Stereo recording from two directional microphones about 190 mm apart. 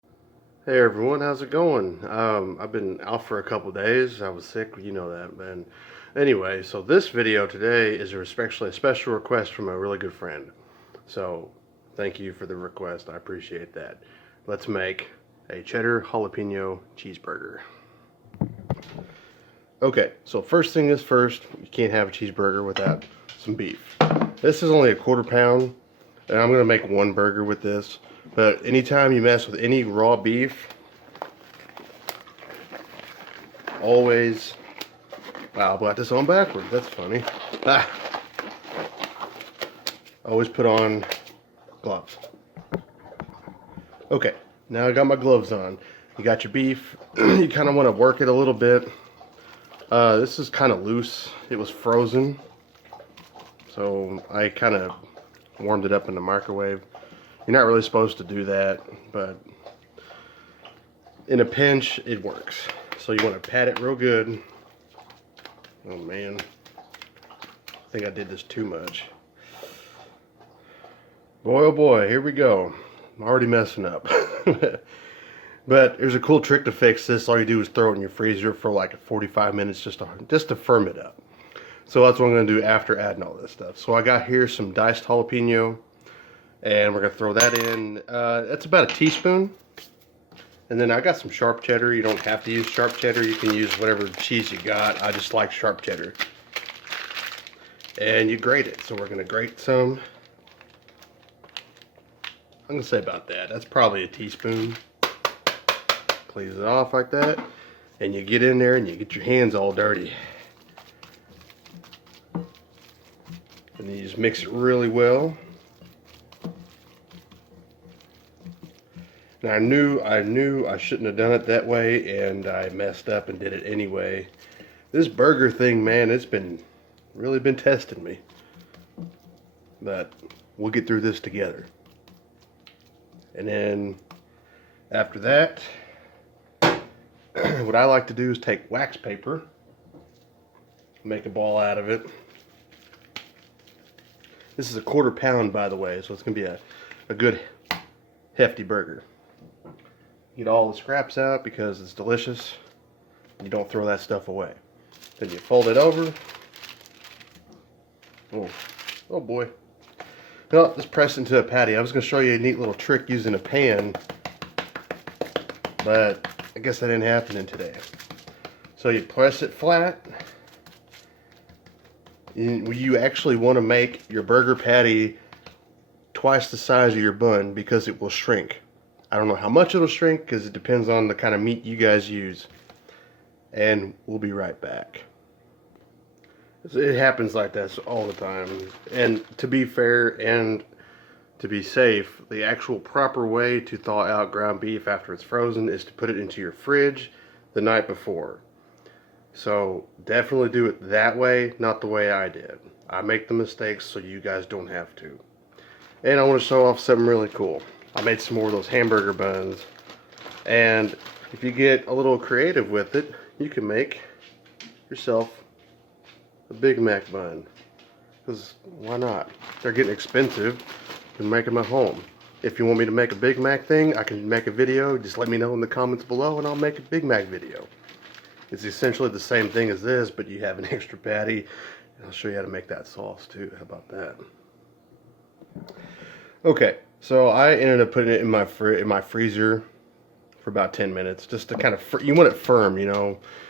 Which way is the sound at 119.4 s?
35° right (ahead or behind).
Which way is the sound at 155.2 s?
35° right (ahead or behind).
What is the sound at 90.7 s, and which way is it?
Speech, 35° right (ahead or behind).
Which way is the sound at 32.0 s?
15° right (ahead or behind).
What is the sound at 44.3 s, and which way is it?
Speech, 35° right (ahead or behind).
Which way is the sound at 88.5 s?
30° right (ahead or behind).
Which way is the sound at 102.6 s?
35° right (ahead or behind).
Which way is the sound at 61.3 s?
30° right (ahead or behind).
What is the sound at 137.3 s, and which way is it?
Speech, 35° right (ahead or behind).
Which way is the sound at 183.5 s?
35° right (ahead or behind).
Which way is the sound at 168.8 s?
35° right (ahead or behind).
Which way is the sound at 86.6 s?
30° right (ahead or behind).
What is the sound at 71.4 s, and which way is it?
Speech, 30° right (ahead or behind).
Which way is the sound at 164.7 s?
Centre (ahead or behind).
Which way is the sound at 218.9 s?
15° right (ahead or behind).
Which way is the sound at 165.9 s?
30° right (ahead or behind).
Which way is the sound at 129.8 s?
35° right (ahead or behind).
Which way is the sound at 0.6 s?
10° right (ahead or behind).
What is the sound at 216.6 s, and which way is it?
Speech, 15° right (ahead or behind).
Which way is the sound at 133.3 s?
35° right (ahead or behind).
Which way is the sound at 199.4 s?
15° right (ahead or behind).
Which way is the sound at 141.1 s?
40° right (ahead or behind).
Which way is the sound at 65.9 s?
40° right (ahead or behind).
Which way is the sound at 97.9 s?
35° right (ahead or behind).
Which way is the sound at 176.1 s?
30° right (ahead or behind).